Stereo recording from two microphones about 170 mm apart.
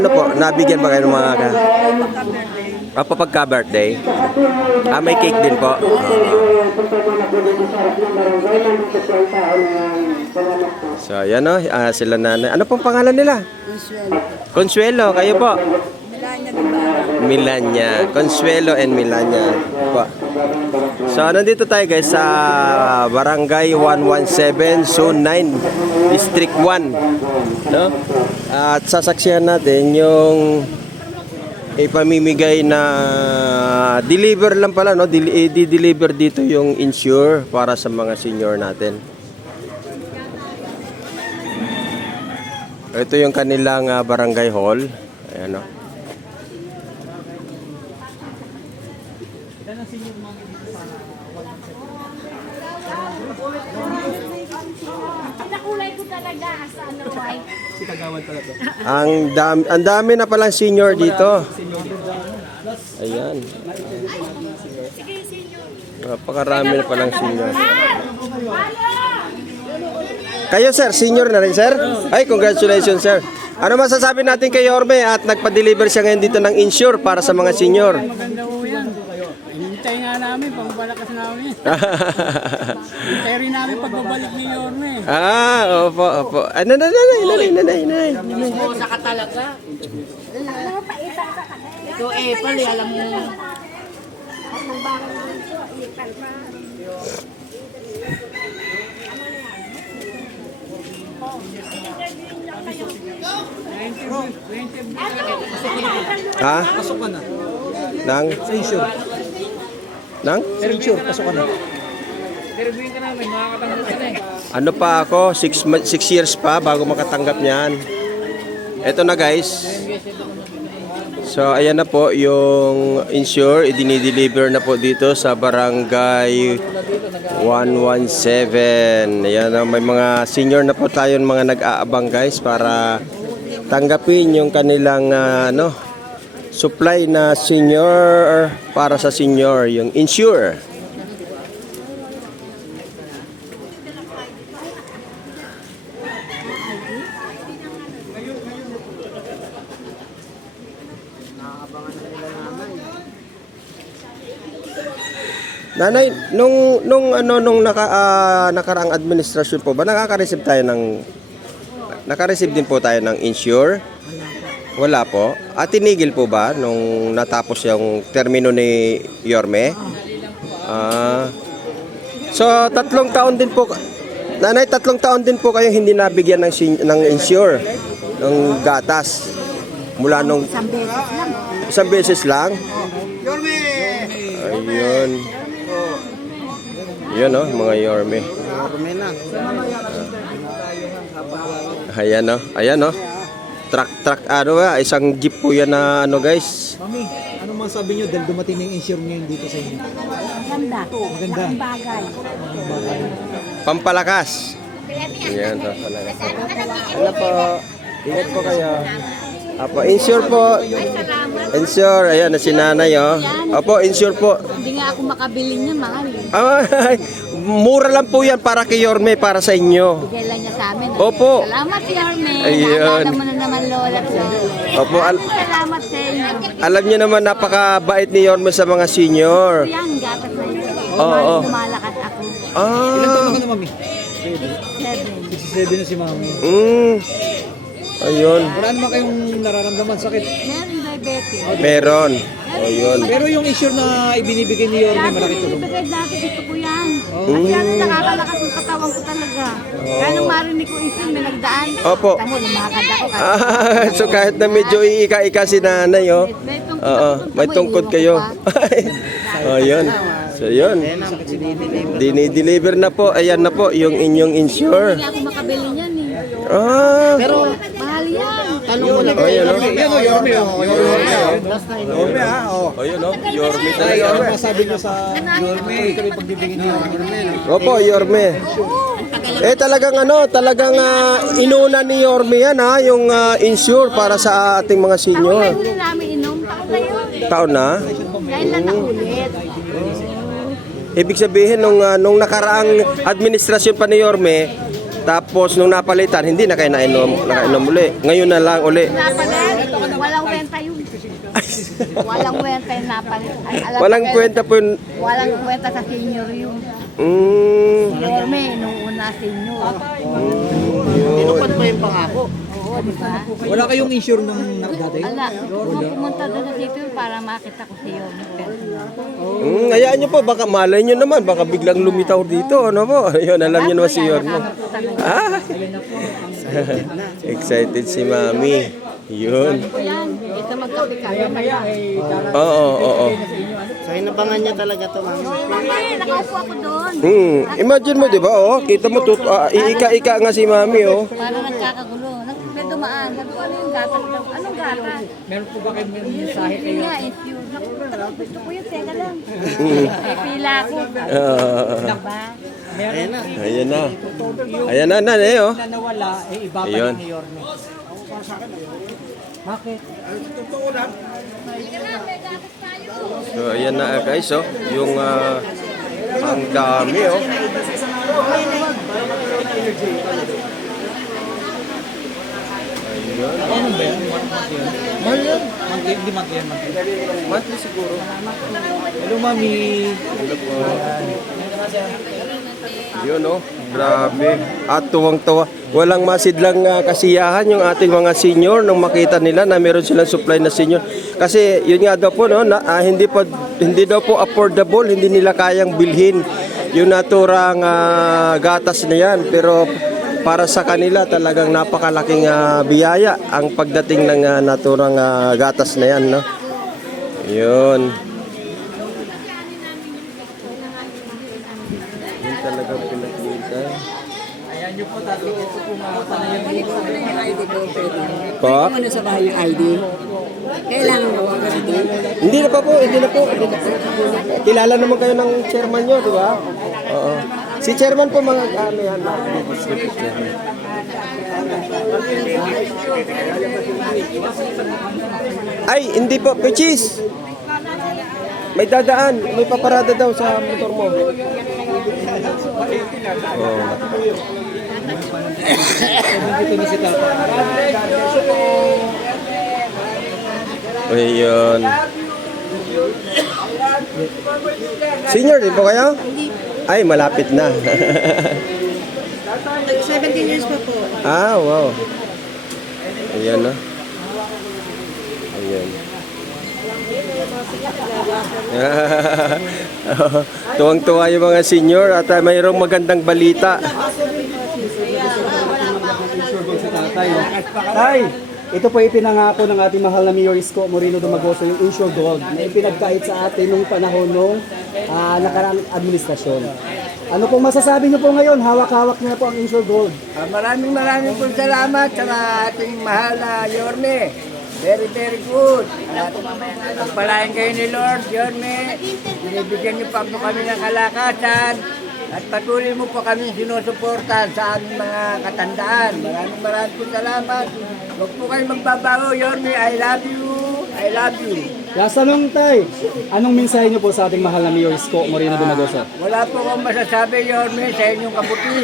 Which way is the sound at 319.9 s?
Centre (ahead or behind).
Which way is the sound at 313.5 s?
50° left (ahead or behind).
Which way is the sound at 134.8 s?
15° right (ahead or behind).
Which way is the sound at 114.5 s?
5° right (ahead or behind).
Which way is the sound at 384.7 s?
15° right (ahead or behind).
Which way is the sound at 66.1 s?
5° left (ahead or behind).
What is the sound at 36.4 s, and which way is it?
Speech, 10° left (ahead or behind).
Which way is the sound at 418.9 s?
50° right (ahead or behind).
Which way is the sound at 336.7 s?
10° right (ahead or behind).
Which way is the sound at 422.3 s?
40° right (ahead or behind).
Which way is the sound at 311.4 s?
70° right (ahead or behind).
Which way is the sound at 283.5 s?
20° right (ahead or behind).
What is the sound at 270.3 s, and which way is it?
Speech, 30° left (ahead or behind).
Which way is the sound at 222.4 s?
5° right (ahead or behind).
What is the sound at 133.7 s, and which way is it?
A man's voice, 20° right (ahead or behind).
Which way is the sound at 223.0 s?
20° right (ahead or behind).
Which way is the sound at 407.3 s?
5° right (ahead or behind).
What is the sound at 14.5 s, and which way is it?
A man's voice, 5° right (ahead or behind).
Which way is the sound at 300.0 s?
5° right (ahead or behind).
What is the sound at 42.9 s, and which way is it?
Speech, 20° right (ahead or behind).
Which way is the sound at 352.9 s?
90° right.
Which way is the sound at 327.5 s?
15° right (ahead or behind).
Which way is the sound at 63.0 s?
30° right (ahead or behind).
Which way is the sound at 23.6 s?
15° right (ahead or behind).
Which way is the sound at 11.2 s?
Centre (ahead or behind).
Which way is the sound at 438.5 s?
10° right (ahead or behind).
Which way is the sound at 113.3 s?
65° left (ahead or behind).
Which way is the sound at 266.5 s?
15° right (ahead or behind).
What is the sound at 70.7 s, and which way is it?
A man's voice, 20° right (ahead or behind).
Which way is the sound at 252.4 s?
60° right (ahead or behind).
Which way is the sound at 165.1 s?
Centre (ahead or behind).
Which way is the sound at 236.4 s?
5° right (ahead or behind).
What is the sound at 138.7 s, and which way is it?
Speech, centre (ahead or behind).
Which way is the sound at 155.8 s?
25° right (ahead or behind).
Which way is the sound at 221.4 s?
25° right (ahead or behind).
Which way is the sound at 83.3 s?
25° right (ahead or behind).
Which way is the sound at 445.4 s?
75° right (ahead or behind).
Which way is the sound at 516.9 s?
25° right (ahead or behind).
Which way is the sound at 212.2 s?
5° right (ahead or behind).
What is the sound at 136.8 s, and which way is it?
Speech, 20° right (ahead or behind).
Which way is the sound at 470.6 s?
5° left (ahead or behind).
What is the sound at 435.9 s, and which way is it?
Speech, 5° left (ahead or behind).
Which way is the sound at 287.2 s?
10° right (ahead or behind).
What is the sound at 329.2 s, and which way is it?
Speech, 10° left (ahead or behind).